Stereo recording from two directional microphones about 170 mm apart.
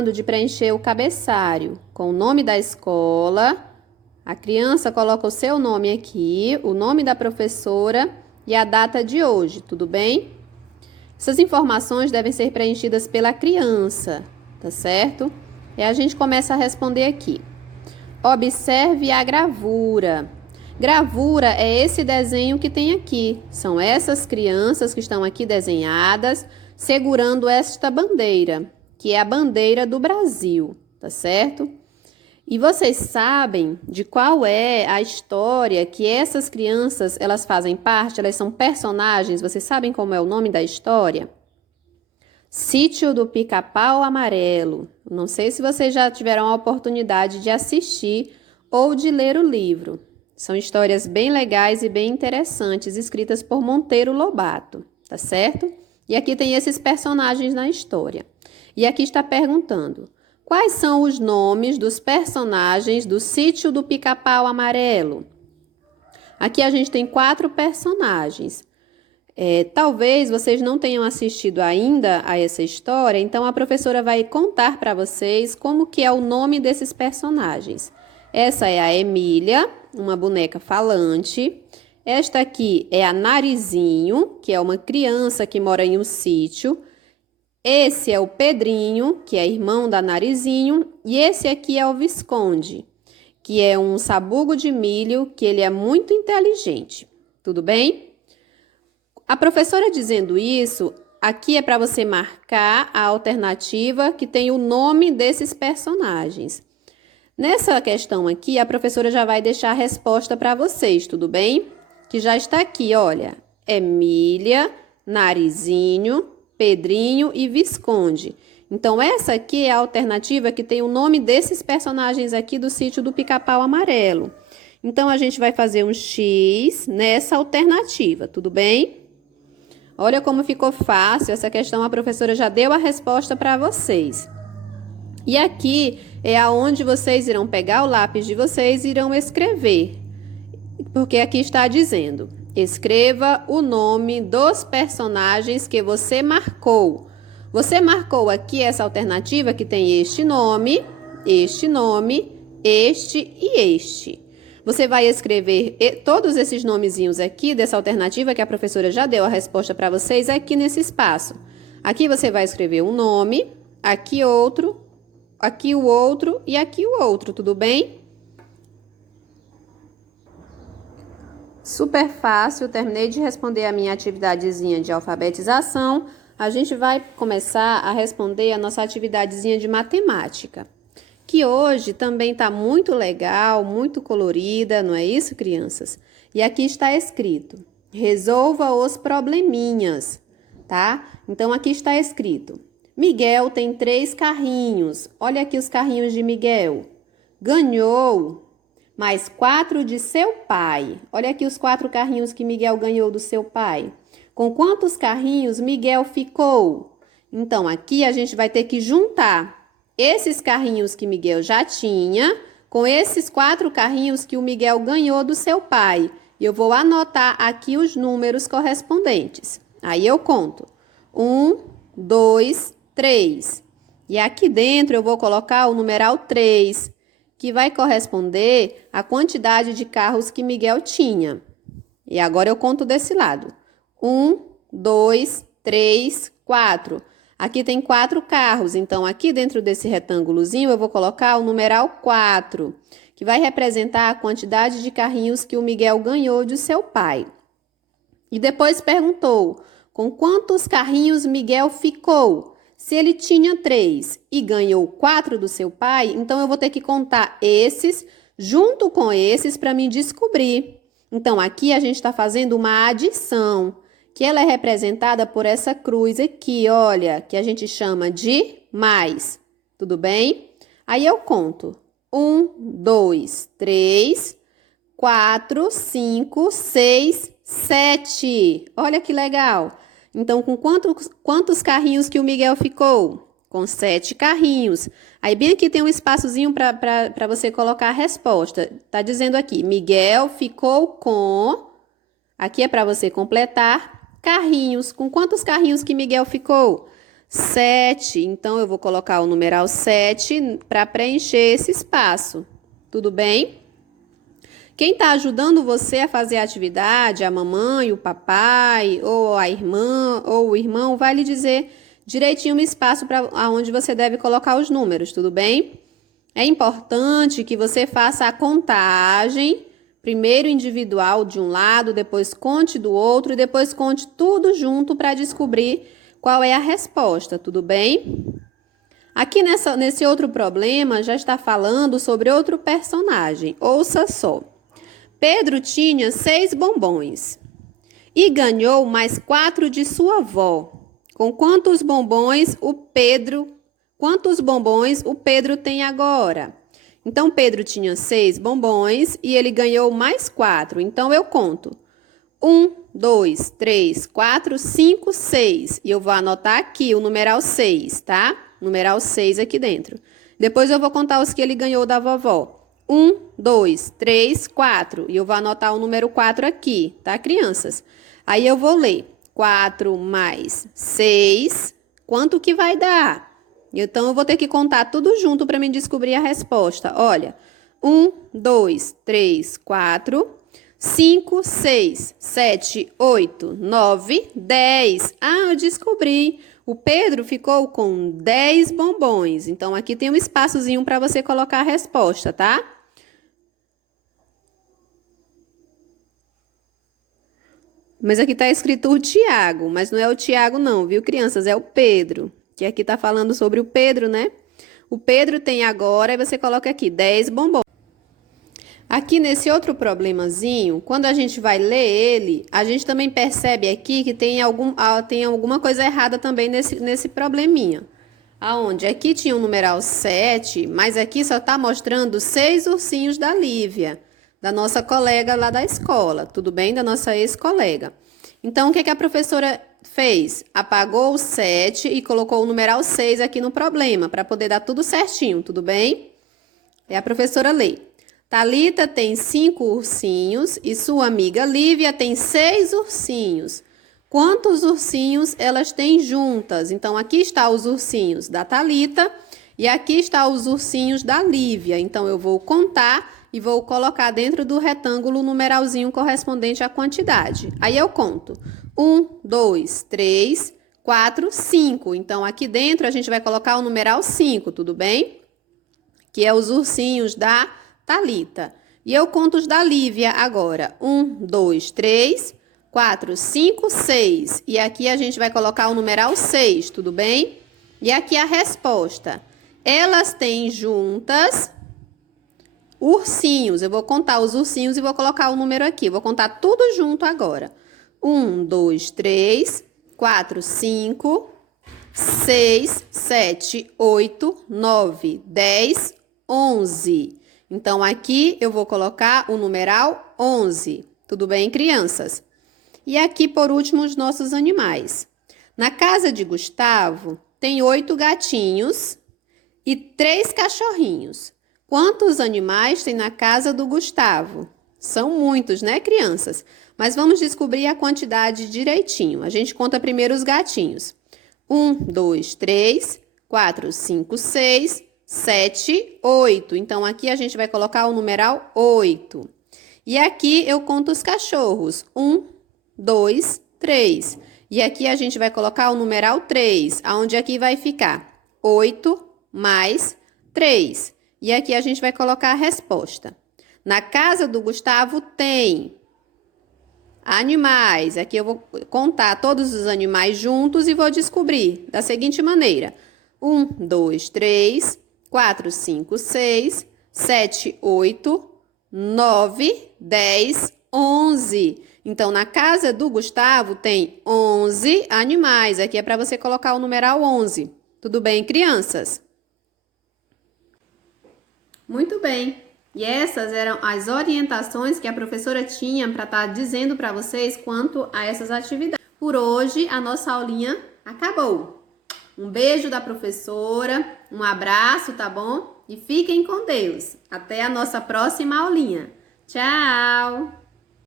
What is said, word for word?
de preencher o cabeçalho com o nome da escola. A criança coloca o seu nome aqui, o nome da professora e a data de hoje, tudo bem? Essas informações devem ser preenchidas pela criança, tá certo? E a gente começa a responder aqui. Observe a gravura. Gravura é esse desenho que tem aqui. São essas crianças que estão aqui desenhadas segurando esta bandeira, que é a bandeira do Brasil, tá certo? E vocês sabem de qual é a história que essas crianças, elas fazem parte, elas são personagens, vocês sabem como é o nome da história? Sítio do Pica-Pau Amarelo. Não sei se vocês já tiveram a oportunidade de assistir ou de ler o livro. São histórias bem legais e bem interessantes, escritas por Monteiro Lobato, tá certo? E aqui tem esses personagens na história. E aqui está perguntando, quais são os nomes dos personagens do Sítio do Pica-Pau Amarelo? Aqui a gente tem quatro personagens. É, talvez vocês não tenham assistido ainda a essa história, então a professora vai contar para vocês como que é o nome desses personagens. Essa é a Emília, uma boneca falante. Esta aqui é a Narizinho, que é uma criança que mora em um sítio. Esse é o Pedrinho, que é irmão da Narizinho, e esse aqui é o Visconde, que é um sabugo de milho, que ele é muito inteligente. Tudo bem? A professora dizendo isso, aqui é para você marcar a alternativa que tem o nome desses personagens. Nessa questão aqui, a professora já vai deixar a resposta para vocês, tudo bem? Que já está aqui, olha, Emília, Narizinho, Pedrinho e Visconde. Então, essa aqui é a alternativa que tem o nome desses personagens aqui do Sítio do Pica-Pau Amarelo. Então, a gente vai fazer um X nessa alternativa, tudo bem? Olha como ficou fácil, essa questão a professora já deu a resposta para vocês. E aqui é aonde vocês irão pegar o lápis de vocês e irão escrever. Porque aqui está dizendo... Escreva o nome dos personagens que você marcou. Você marcou aqui essa alternativa que tem este nome, este nome, este e este. Você vai escrever todos esses nomezinhos aqui dessa alternativa que a professora já deu a resposta para vocês aqui nesse espaço. Aqui você vai escrever um nome, aqui outro, aqui o outro e aqui o outro, tudo bem? Super fácil, terminei de responder a minha atividadezinha de alfabetização. A gente vai começar a responder a nossa atividadezinha de matemática, que hoje também está muito legal, muito colorida, não é isso, crianças? E aqui está escrito, resolva os probleminhas, tá? Então, aqui está escrito, Miguel tem três carrinhos, olha aqui os carrinhos de Miguel, ganhou mais quatro de seu pai. Olha aqui os quatro carrinhos que Miguel ganhou do seu pai. Com quantos carrinhos Miguel ficou? Então, aqui a gente vai ter que juntar esses carrinhos que Miguel já tinha com esses quatro carrinhos que o Miguel ganhou do seu pai. Eu vou anotar aqui os números correspondentes. Aí eu conto. Um, dois, três. E aqui dentro eu vou colocar o numeral três. Que vai corresponder à quantidade de carros que Miguel tinha. E agora eu conto desse lado. Um, dois, três, quatro. Aqui tem quatro carros, então aqui dentro desse retângulozinho eu vou colocar o numeral quatro, que vai representar a quantidade de carrinhos que o Miguel ganhou de seu pai. E depois perguntou, com quantos carrinhos Miguel ficou? Se ele tinha três e ganhou quatro do seu pai, então eu vou ter que contar esses junto com esses para me descobrir. Então, aqui a gente está fazendo uma adição, que ela é representada por essa cruz aqui, olha, que a gente chama de mais. Tudo bem? Aí eu conto. Um, dois, três, quatro, cinco, seis, sete. Olha que legal! Então, com quantos, quantos carrinhos que o Miguel ficou? Com sete carrinhos. Aí, bem aqui tem um espaçozinho para você colocar a resposta. Tá dizendo aqui, Miguel ficou com... Aqui é para você completar carrinhos. Com quantos carrinhos que Miguel ficou? Sete. Então, eu vou colocar o numeral sete para preencher esse espaço. Tudo bem? Quem está ajudando você a fazer a atividade, a mamãe, o papai, ou a irmã, ou o irmão, vai lhe dizer direitinho o espaço para onde você deve colocar os números, tudo bem? É importante que você faça a contagem, primeiro individual de um lado, depois conte do outro e depois conte tudo junto para descobrir qual é a resposta, tudo bem? Aqui nessa, nesse outro problema já está falando sobre outro personagem, ouça só. Pedro tinha seis bombons e ganhou mais quatro de sua avó. Com quantos bombons o Pedro, quantos bombons o Pedro tem agora? Então, Pedro tinha seis bombons e ele ganhou mais quatro. Então, eu conto. Um, dois, três, quatro, cinco, seis. E eu vou anotar aqui o numeral seis, tá? Numeral seis aqui dentro. Depois, eu vou contar os que ele ganhou da vovó. Um, dois, três, quatro. E eu vou anotar o número quatro aqui, tá, crianças? Aí, eu vou ler. quatro mais seis. Quanto que vai dar? Então, eu vou ter que contar tudo junto para mim descobrir a resposta. Olha, um, dois, três, quatro, cinco, seis, sete, oito, nove, dez. Ah, eu descobri. O Pedro ficou com dez bombons. Então, aqui tem um espaçozinho para você colocar a resposta, tá? Mas aqui está escrito o Tiago, mas não é o Tiago não, viu, crianças? É o Pedro. Que aqui está falando sobre o Pedro, né? O Pedro tem agora, e você coloca aqui, dez bombons. Aqui nesse outro problemazinho, quando a gente vai ler ele, a gente também percebe aqui que tem, algum, tem alguma coisa errada também nesse, nesse probleminha. Aonde? Aqui tinha o numeral sete, mas aqui só está mostrando seis ursinhos da Lívia, da nossa colega lá da escola, tudo bem? Da nossa ex-colega. Então, o que, que a professora fez? Apagou o sete e colocou o numeral seis aqui no problema, para poder dar tudo certinho, tudo bem? E a professora lê. Thalita tem cinco ursinhos e sua amiga Lívia tem seis ursinhos. Quantos ursinhos elas têm juntas? Então, aqui está os ursinhos da Thalita e aqui está os ursinhos da Lívia. Então, eu vou contar e vou colocar dentro do retângulo o numeralzinho correspondente à quantidade. Aí eu conto. Um, dois, três, quatro, cinco. Então, aqui dentro a gente vai colocar o numeral cinco, tudo bem? Que é os ursinhos da Thalita. E eu conto os da Lívia agora. Um, dois, três, quatro, cinco, seis. E aqui a gente vai colocar o numeral seis, tudo bem? E aqui a resposta. Elas têm juntas ursinhos. Eu vou contar os ursinhos e vou colocar o número aqui. Eu vou contar tudo junto agora. Um, dois, três, quatro, cinco, seis, sete, oito, nove, dez, onze. Então, aqui eu vou colocar o numeral onze. Tudo bem, crianças? E aqui, por último, os nossos animais. Na casa de Gustavo, tem oito gatinhos e três cachorrinhos. Quantos animais tem na casa do Gustavo? São muitos, né, crianças? Mas vamos descobrir a quantidade direitinho. A gente conta primeiro os gatinhos. Um, dois, três, quatro, cinco, seis, sete, oito. Então, aqui a gente vai colocar o numeral oito. E aqui eu conto os cachorros. Um, dois, três. E aqui a gente vai colocar o numeral três, onde aqui vai ficar oito mais três. E aqui a gente vai colocar a resposta. Na casa do Gustavo tem animais. Aqui eu vou contar todos os animais juntos e vou descobrir da seguinte maneira. Um, dois, três, quatro, cinco, seis, sete, oito, nove, dez, onze. Então, na casa do Gustavo tem onze animais. Aqui é para você colocar o numeral onze. Tudo bem, crianças? Muito bem. E essas eram as orientações que a professora tinha para estar dizendo para vocês quanto a essas atividades. Por hoje, a nossa aulinha acabou. Um beijo da professora, um abraço, tá bom? E fiquem com Deus. Até a nossa próxima aulinha. Tchau!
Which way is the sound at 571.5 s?
10° left (ahead or behind).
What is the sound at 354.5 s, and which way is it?
A woman's voice, 45° right (ahead or behind).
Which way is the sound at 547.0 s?
45° right (ahead or behind).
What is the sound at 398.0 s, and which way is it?
A woman's voice, 55° right (ahead or behind).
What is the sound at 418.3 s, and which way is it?
A woman's voice, 30° right (ahead or behind).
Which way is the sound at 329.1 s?
40° right (ahead or behind).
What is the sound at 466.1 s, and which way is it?
Speech, 40° right (ahead or behind).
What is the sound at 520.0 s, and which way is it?
A woman's voice, 40° right (ahead or behind).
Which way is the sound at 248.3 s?
30° right (ahead or behind).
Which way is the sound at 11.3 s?
25° right (ahead or behind).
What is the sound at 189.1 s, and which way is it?
A woman's voice, 25° right (ahead or behind).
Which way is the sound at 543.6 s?
45° right (ahead or behind).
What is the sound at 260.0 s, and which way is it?
A woman's voice, 30° right (ahead or behind).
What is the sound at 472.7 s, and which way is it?
A woman's voice, 40° right (ahead or behind).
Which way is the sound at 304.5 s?
40° right (ahead or behind).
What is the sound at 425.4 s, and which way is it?
A woman's voice, 40° right (ahead or behind).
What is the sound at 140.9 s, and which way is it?
A woman's voice, 35° right (ahead or behind).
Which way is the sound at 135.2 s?
35° right (ahead or behind).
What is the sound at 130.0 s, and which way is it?
A woman's voice, 30° right (ahead or behind).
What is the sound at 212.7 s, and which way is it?
Speech, 30° right (ahead or behind).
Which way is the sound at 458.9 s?
35° right (ahead or behind).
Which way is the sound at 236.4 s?
35° right (ahead or behind).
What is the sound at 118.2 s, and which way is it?
A woman's voice, 30° right (ahead or behind).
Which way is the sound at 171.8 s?
15° right (ahead or behind).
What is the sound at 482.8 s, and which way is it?
A woman's voice, 35° right (ahead or behind).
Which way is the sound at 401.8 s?
55° right (ahead or behind).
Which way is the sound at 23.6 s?
30° right (ahead or behind).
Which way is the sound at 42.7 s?
30° right (ahead or behind).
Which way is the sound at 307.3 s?
40° right (ahead or behind).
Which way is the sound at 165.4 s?
35° right (ahead or behind).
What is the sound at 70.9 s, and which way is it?
A woman's voice, 35° right (ahead or behind).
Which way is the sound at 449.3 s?
40° right (ahead or behind).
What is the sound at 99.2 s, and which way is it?
A woman's voice, 35° right (ahead or behind).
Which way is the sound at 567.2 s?
40° right (ahead or behind).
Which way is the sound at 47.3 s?
25° right (ahead or behind).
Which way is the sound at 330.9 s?
30° right (ahead or behind).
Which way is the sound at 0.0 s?
25° right (ahead or behind).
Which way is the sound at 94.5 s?
25° right (ahead or behind).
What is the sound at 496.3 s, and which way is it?
A woman's voice, 35° right (ahead or behind).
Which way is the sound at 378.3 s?
45° right (ahead or behind).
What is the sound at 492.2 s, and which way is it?
A woman's voice, 40° right (ahead or behind).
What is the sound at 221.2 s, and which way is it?
A woman's voice, 20° right (ahead or behind).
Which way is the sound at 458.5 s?
35° right (ahead or behind).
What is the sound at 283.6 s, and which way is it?
A woman's voice, 45° right (ahead or behind).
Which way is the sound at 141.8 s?
35° right (ahead or behind).